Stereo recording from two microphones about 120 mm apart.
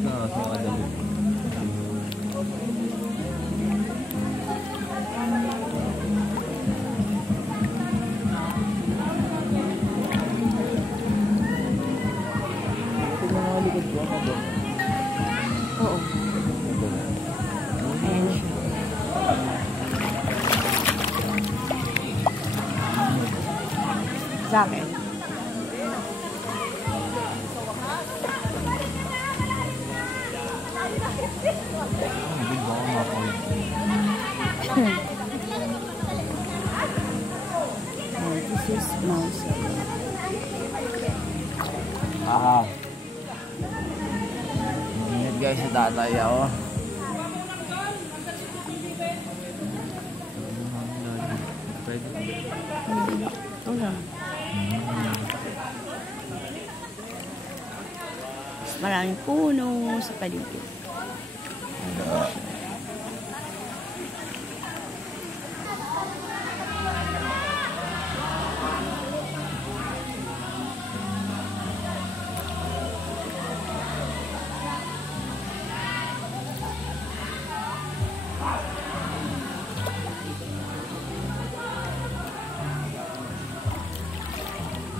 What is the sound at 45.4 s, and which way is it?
Speech, 15° right (ahead or behind).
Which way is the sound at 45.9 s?
Centre (ahead or behind).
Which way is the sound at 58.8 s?
Centre (ahead or behind).